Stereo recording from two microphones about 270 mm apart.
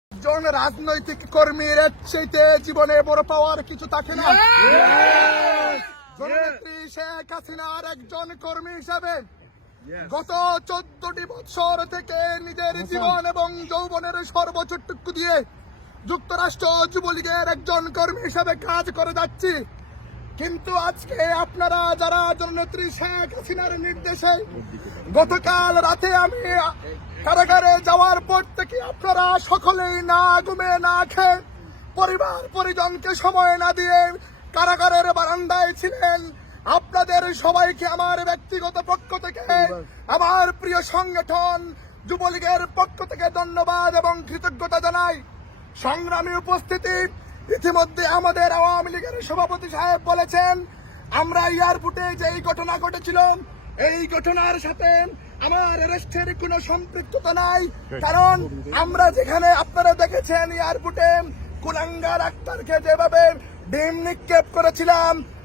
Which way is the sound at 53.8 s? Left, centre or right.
Left.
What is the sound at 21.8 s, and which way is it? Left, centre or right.
Speech, left.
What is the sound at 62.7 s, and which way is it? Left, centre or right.
Speech, centre.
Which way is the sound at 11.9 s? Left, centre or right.
Centre.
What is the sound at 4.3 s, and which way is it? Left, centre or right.
Crowd, left.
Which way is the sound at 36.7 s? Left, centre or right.
Centre.